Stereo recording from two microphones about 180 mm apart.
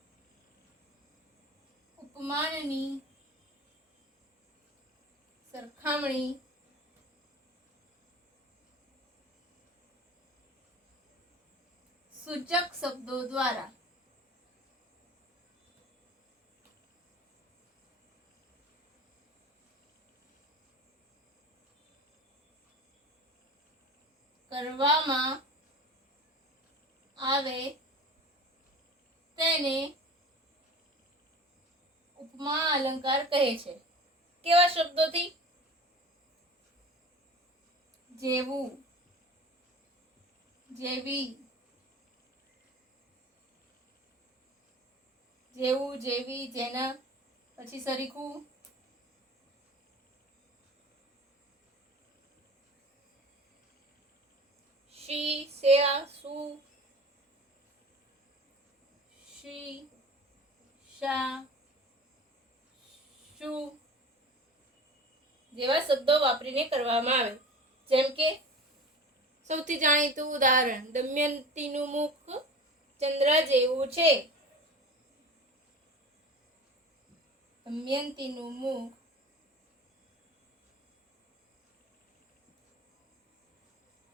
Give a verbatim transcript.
ઉપમાનની સરખામણી સૂચક શબ્દો દ્વારા કરવામાં આવે તેને ઉપમા અલંકાર કહે છે. કેવા શબ્દોથી? જેવું, જેવી, જેવું, જેવી, જેના, પછી સરીખું, શી, શ્યા, શું, શી, શા, શું જેવા શબ્દો વાપરીને કરવામાં આવે. જેમ કે સૌથી જાણીતું ઉદાહરણ, દમયંતીનું મુખ ચંદ્ર જેવું છે. દમયંતીનું મુખ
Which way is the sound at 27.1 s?
25° right (ahead or behind).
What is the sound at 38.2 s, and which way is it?
A woman's voice, 20° right (ahead or behind).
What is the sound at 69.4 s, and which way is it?
A woman's voice, 40° right (ahead or behind).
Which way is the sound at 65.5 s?
30° right (ahead or behind).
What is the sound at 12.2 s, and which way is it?
A woman's voice, 5° right (ahead or behind).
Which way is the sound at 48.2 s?
15° right (ahead or behind).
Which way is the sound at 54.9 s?
35° right (ahead or behind).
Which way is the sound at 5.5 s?
10° right (ahead or behind).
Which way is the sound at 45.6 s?
15° right (ahead or behind).